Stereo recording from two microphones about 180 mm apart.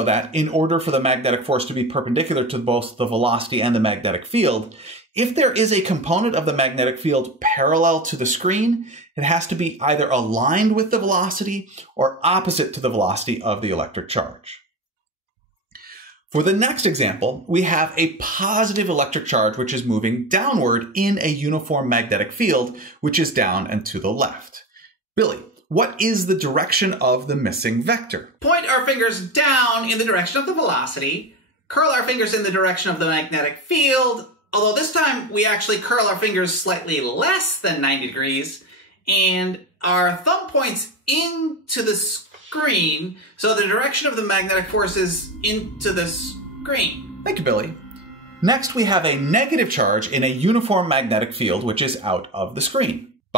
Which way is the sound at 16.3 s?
40° right (ahead or behind).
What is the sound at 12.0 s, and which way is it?
Speech, 35° right (ahead or behind).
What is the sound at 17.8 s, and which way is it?
Speech, 50° right (ahead or behind).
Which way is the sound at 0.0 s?
40° right (ahead or behind).